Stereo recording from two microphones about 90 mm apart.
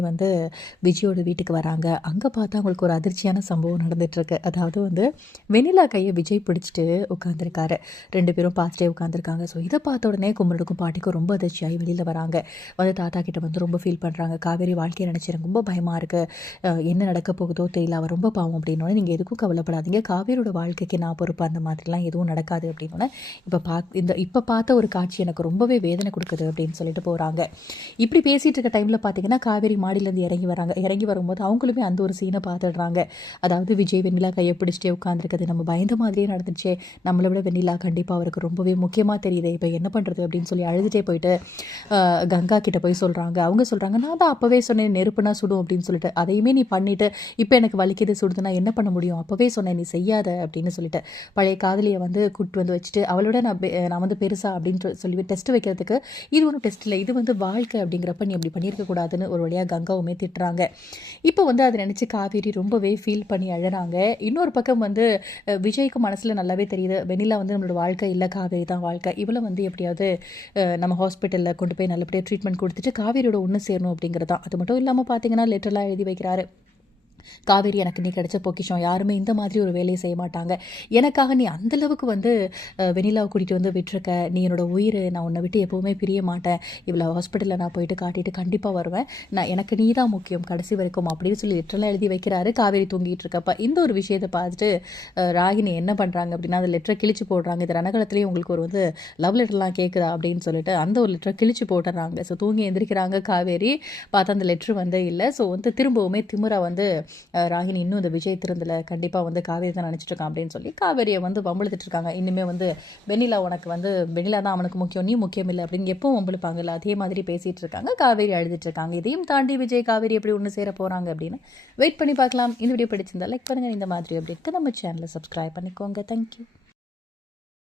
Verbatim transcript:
வந்து விஜயோட வீட்டுக்கு வராங்க. அங்கே பார்த்தா அவங்களுக்கு ஒரு அதிர்ச்சியான சம்பவம் நடந்துகிட்ருக்கு. அதாவது வந்து வெண்ணிலா கையை விஜய் பிடிச்சிட்டு உட்காந்துருக்காரு. ரெண்டு பேரும் பார்த்துட்டே உட்காந்துருக்காங்க. ஸோ இதை பார்த்த உடனே குமரனுக்கும் பாட்டிக்கும் ரொம்ப அதிர்ச்சியாகி வெளியில் வராங்க. வந்து தாத்தா கிட்ட வந்து ரொம்ப ஃபீல் பண்ணுறாங்க. காவேரி வாழ்க்கையை நினச்சி எனக்கு ரொம்ப பயமாக இருக்குது, என்ன நடக்க போகுதோ தெரியல, அவர் ரொம்ப பாவம் அப்படின்னோடனே நீங்கள் எதுக்கும் கவலைப்படாதீங்க, காவேரியோட வாழ்க்கைக்கு நான் பொறுப்பு, அந்த மாதிரிலாம் எதுவும் நடக்காது அப்படின்னோடனே இப்போ பா இந்த இப்போ பார்த்த ஒரு காட்சி எனக்கு ரொம்பவே வேதனை கொடுக்குது அப்படின்னு சொல்லிட்டு போகிறாங்க. இப்படி பேசிகிட்டு இருக்க டைமில் பார்த்தீங்கன்னா காவேரி மாடியிலேருந்து இறங்கி வராங்க. இறங்கி வரும்போது அவங்களுமே அந்த ஒரு சீனை பார்த்துடுறாங்க. அதாவது விஜய் வெண்ணிலா கையை பிடிச்சிட்டே உட்காந்துருக்குது. நம்ம பயந்த மாதிரியே நடந்துச்சே, நம்மளை விட வெண்ணிலா கண்டிப்பாக அவருக்கு ரொம்பவே முக்கியமாக தெரியுது, இப்போ என்ன பண்ணுறது அப்படின்னு சொல்லி அழுதுகிட்டே போயிட்டு கங்கா கிட்ட போய் சொல்கிறாங்க. அவங்க சொல்கிறாங்க, நான் தான் அப்போவே சொன்னேன் நெருப்புனா சுடும் அப்படின்னு சொல்லிட்டு, அதையுமே நீ பண்ணிவிட்டு இப்போ எனக்கு வலிக்கிறது சுடுதுன்னா என்ன பண்ண முடியும், அப்போவே சொன்னேன் நீ செய்யாத அப்படின்னு சொல்லிட்டு பழைய காதலியை வந்து கூட்டு வந்து வச்சுட்டு அவளோட நான் நான் வந்து பெருசா அப்படின்னு சொல்லி டெஸ்ட் வைக்கிறதுக்கு இது ஒன்றும் டெஸ்ட் இல்லை, இது வந்து வாழ்க்கை அப்படிங்கிறப்ப நீ அப்படி பண்ணியிருக்கக்கூடாதுன்னு ஒரு வழியாக கங்காவுமே திட்டுறாங்க. இப்போ வந்து அதை நினச்சி காவேரி ரொம்பவே ஃபீல் பண்ணி அழறாங்க. இன்னொரு பக்கம் வந்து விஜய்க்கு மனசில் நல்லாவே தெரியுது, வெண்ணிலா வந்து நம்மளோட வாழ்க்கை இல்லை, காவேரி தான் வாழ்க்கை, இவளை வந்து எப்படியாவது நம்ம ஹாஸ்பிட்டலில் கொண்டு போய் நல்லபடியாக ட்ரீட்மெண்ட் கொடுத்துட்டு காவேரியோட ஒன்று சேரணும் அப்படிங்கிறதான். அது மட்டும் இல்லாமல் பார்த்தீங்கன்னா லெட்டர்லாம் எழுதி வைக்கிறாரு. காவேரி எனக்கு நீ கிடைச்ச பொக்கிஷம், யாருமே இந்த மாதிரி ஒரு வேலையை செய்ய மாட்டாங்க, எனக்காக நீ அந்தளவுக்கு வந்து வெண்ணிலாவை கூட்டிகிட்டு வந்து விட்டுருக்க, நீ என்னோட உயிர், நான் உன்னை விட்டு எப்போவுமே பிரிய மாட்டேன், இவ்வளோ ஹாஸ்பிட்டலில் நான் போயிட்டு காட்டிட்டு கண்டிப்பாக வருவேன், நான் எனக்கு நீ தான் முக்கியம் கடைசி வரைக்கும் அப்படின்னு சொல்லி லெட்டர்லாம் எழுதி வைக்கிறாரு. காவேரி தூங்கிட்டு இருக்கப்ப இந்த ஒரு விஷயத்தை பார்த்துட்டு ராகினி என்ன பண்ணுறாங்க அப்படின்னா அந்த லெட்டரை கிழிச்சு போடுறாங்க. இது ரணகலத்துலேயும் உங்களுக்கு ஒரு வந்து லவ் லெட்டர்லாம் கேட்குதா அப்படின்னு சொல்லிட்டு அந்த ஒரு லெட்டரை கிழிச்சு போட்டுறாங்க. ஸோ தூங்கி எந்திரிக்கிறாங்க காவேரி, பார்த்தா அந்த லெட்ரு வந்து இல்லை. ஸோ வந்து திரும்பவுமே திமுறா வந்து ராகினி இன்னும் இந்த விஜய் திருந்தல, கண்டிப்பாக வந்து காவேரி தான் நினச்சிட்டு இருக்கான் அப்படின்னு சொல்லி காவேரியை வந்து வம்பிழுத்துட்டு இருக்காங்க. இனிமேல் வந்து வெண்ணிலா உனக்கு வந்து வெண்ணிலா தான் அவனுக்கு முக்கியம், நீ முக்கியம் இல்லை அப்படின்னு எப்பவும் வம்பிழுப்பாங்கல்ல, அதே மாதிரி பேசிகிட்டு இருக்காங்க. காவேரி அழுதுட்டு இருக்காங்க. இதையும் தாண்டி விஜய் காவேரி எப்படி ஒன்று சேர போகிறாங்க அப்படின்னு வெயிட் பண்ணி பார்க்கலாம். இந்த வீடியோ பிடிச்சிருந்தா லைக் பண்ணுங்கள், இந்த மாதிரி அப்படின்ட்டு நம்ம சேனலை சப்ஸ்கிரைப் பண்ணிக்கோங்க. தேங்க்யூ.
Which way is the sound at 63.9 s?
45° left (ahead or behind).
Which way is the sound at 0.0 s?
35° left (ahead or behind).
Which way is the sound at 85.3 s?
45° left (ahead or behind).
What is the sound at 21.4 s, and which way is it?
Speech, 35° left (ahead or behind).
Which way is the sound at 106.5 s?
40° left (ahead or behind).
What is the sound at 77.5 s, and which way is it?
A woman's voice, 45° left (ahead or behind).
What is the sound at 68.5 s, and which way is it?
A woman's voice, 40° left (ahead or behind).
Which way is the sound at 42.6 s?
50° left (ahead or behind).